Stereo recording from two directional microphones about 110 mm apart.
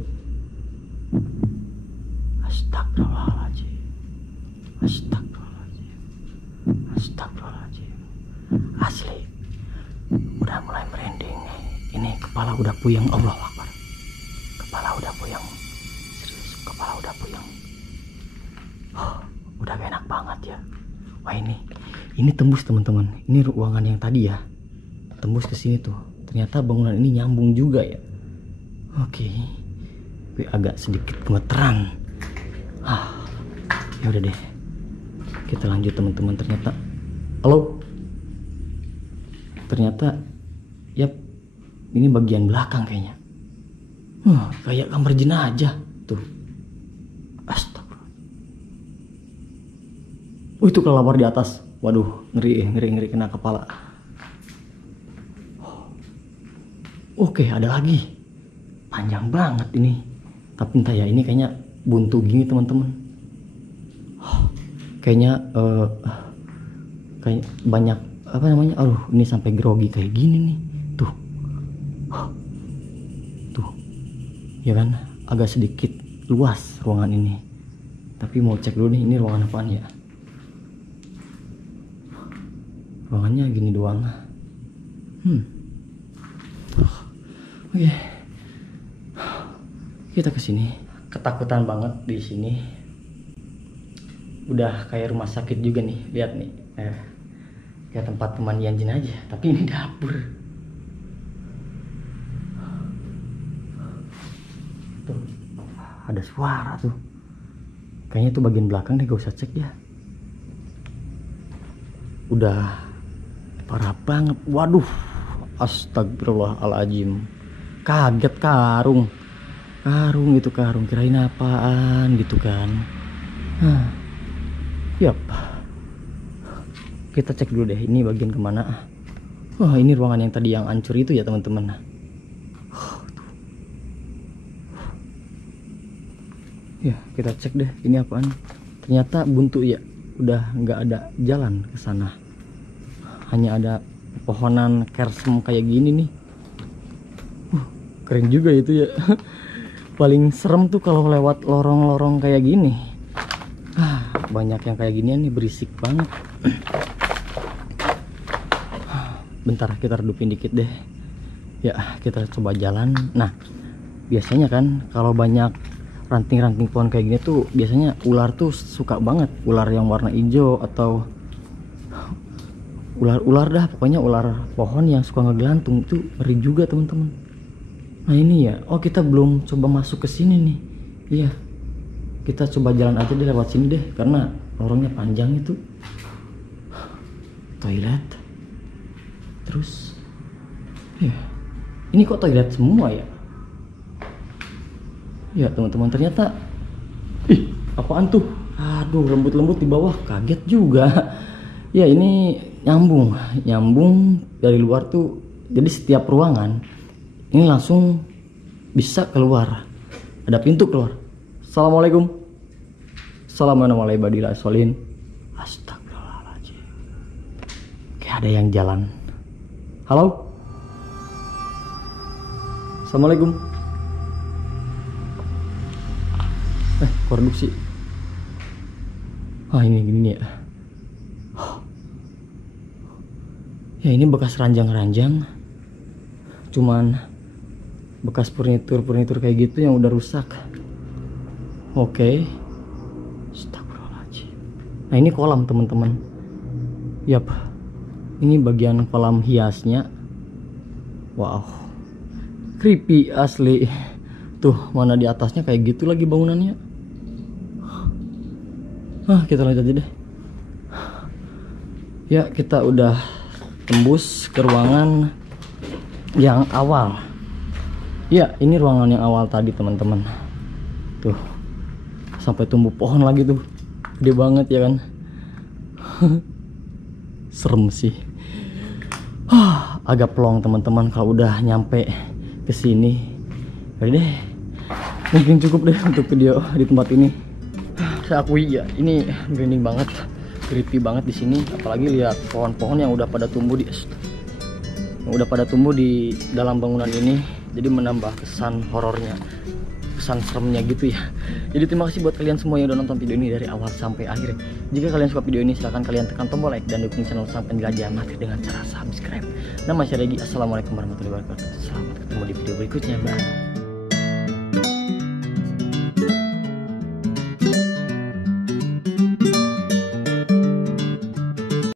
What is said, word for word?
Astagfirullahaladzim, astagfirullahaladzim, astagfirullahaladzim. Asli, udah mulai merinding. Ini kepala udah puyeng. Allahu Akbar. Kepala udah puyeng. Serius, kepala udah puyeng. Oh, udah gak enak banget ya. Wah ini, ini tembus teman-teman. Ini ruangan yang tadi ya, tembus ke sini tuh. Ternyata bangunan ini nyambung juga ya. Oke, gue agak sedikit gemeteran. Ah, ya udah deh, kita lanjut teman-teman. Ternyata, halo, ternyata, yap, ini bagian belakang kayaknya. Huh, kayak kamar jenazah tuh. Astagfirullah. Oh itu kelawar di atas. Waduh, ngeri, ngeri, ngeri kena kepala. Oke, ada lagi. Panjang banget ini. Tapi entah ya, ini kayaknya buntu gini teman-teman. Oh, kayaknya uh, kayak banyak apa namanya? Aduh, ini sampai grogi kayak gini nih. Tuh. Oh, tuh. Ya kan, agak sedikit luas ruangan ini. Tapi mau cek dulu nih, ini ruangan apaan ya? Ruangannya gini doang. Hmm. Oke, okay. Kita kesini. Ketakutan banget di sini. Udah kayak rumah sakit juga nih. Lihat nih, eh, kayak tempat pemandian jenazah. Tapi ini dapur. Tuh, ada suara tuh. Kayaknya tuh bagian belakang deh, gak usah cek ya. Udah parah banget. Waduh, astagfirullahaladzim. Kaget karung, karung itu karung, kirain apaan gitu kan. Hah. Yap, kita cek dulu deh ini bagian kemana. Wah, ini ruangan yang tadi yang hancur itu ya teman-teman. Ya, kita cek deh ini apaan. Ternyata buntu ya, udah nggak ada jalan ke sana. Hanya ada pohonan kersem kayak gini nih. Keren juga itu ya. Paling serem tuh kalau lewat lorong-lorong kayak gini. Ah, banyak yang kayak ginian nih, berisik banget. Bentar, kita redupin dikit deh. Ya, kita coba jalan. Nah, biasanya kan kalau banyak ranting-ranting pohon kayak gini tuh biasanya ular tuh suka banget. Ular yang warna hijau atau ular-ular dah, pokoknya ular pohon yang suka ngegelantung. Itu ngeri juga teman-teman. Nah ini ya, oh kita belum coba masuk ke sini nih. Iya, kita coba jalan aja deh lewat sini deh, karena lorongnya panjang itu. Toilet. Terus, ya, ini kok toilet semua ya? Ya teman-teman, ternyata, ih, apaan tuh? Aduh, lembut-lembut di bawah, kaget juga. Ya ini nyambung, nyambung dari luar tuh. Jadi setiap ruangan ini langsung bisa keluar, ada pintu keluar. Assalamualaikum. Assalamualaikum. Astagfirullahaladzim. Kayak ada yang jalan. Halo. Assalamualaikum. Eh, produksi. Ah ini gini ya. Ya ini bekas ranjang-ranjang. Cuman bekas furnitur-furnitur kayak gitu yang udah rusak. Oke. Astagfirullahaladzim. Nah ini kolam teman-teman. Yap. Ini bagian kolam hiasnya. Wow. Creepy asli. Tuh mana di atasnya kayak gitu lagi bangunannya. Ah kita lanjut aja deh. Ya kita udah tembus ke ruangan yang awal. Ya ini ruangan yang awal tadi teman-teman. Tuh sampai tumbuh pohon lagi tuh, gede banget ya kan. Serem sih. Agak plong teman-teman kalau udah nyampe ke sini. Oke deh, mungkin cukup deh untuk video di tempat ini. Saya akui ya ini merinding banget, creepy banget di sini, apalagi lihat pohon-pohon yang udah pada tumbuh di yang udah pada tumbuh di dalam bangunan ini, jadi menambah kesan horornya, kesan seremnya gitu ya. Jadi terima kasih buat kalian semua yang udah nonton video ini dari awal sampai akhir. Jika kalian suka video ini silahkan kalian tekan tombol like dan dukung channel Sang Penjelajah Mati dengan cara subscribe. Nama saya Regi. Assalamualaikum warahmatullahi wabarakatuh. Selamat ketemu di video berikutnya. Bye.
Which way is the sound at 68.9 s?
20° right (ahead or behind).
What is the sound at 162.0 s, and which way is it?
Speech, 20° right (ahead or behind).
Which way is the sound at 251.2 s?
20° right (ahead or behind).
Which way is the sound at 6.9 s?
20° right (ahead or behind).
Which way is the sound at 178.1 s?
20° right (ahead or behind).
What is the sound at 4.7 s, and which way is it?
Heart sounds, 20° right (ahead or behind).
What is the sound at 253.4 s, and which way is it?
Speech, 25° right (ahead or behind).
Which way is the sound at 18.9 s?
20° right (ahead or behind).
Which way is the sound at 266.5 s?
15° right (ahead or behind).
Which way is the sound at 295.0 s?
10° right (ahead or behind).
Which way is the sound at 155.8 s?
15° right (ahead or behind).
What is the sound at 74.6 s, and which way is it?
A man's voice, 20° right (ahead or behind).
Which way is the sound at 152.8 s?
15° right (ahead or behind).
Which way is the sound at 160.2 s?
35° left (ahead or behind).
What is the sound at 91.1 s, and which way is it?
Speech, 5° right (ahead or behind).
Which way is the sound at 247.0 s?
20° right (ahead or behind).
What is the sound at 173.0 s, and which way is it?
Speech, 25° right (ahead or behind).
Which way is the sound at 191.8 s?
15° right (ahead or behind).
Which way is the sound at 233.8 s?
20° right (ahead or behind).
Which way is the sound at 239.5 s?
20° right (ahead or behind).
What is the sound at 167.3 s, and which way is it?
Speech, 10° right (ahead or behind).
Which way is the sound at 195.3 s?
20° right (ahead or behind).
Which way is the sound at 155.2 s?
20° right (ahead or behind).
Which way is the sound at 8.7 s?
20° right (ahead or behind).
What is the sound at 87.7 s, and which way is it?
Speech, 20° right (ahead or behind).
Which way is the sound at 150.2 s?
20° right (ahead or behind).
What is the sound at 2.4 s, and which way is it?
Whispering, 20° right (ahead or behind).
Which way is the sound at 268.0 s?
20° right (ahead or behind).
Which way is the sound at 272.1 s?
20° right (ahead or behind).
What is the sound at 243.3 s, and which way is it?
Whispering, 15° right (ahead or behind).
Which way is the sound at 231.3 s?
20° right (ahead or behind).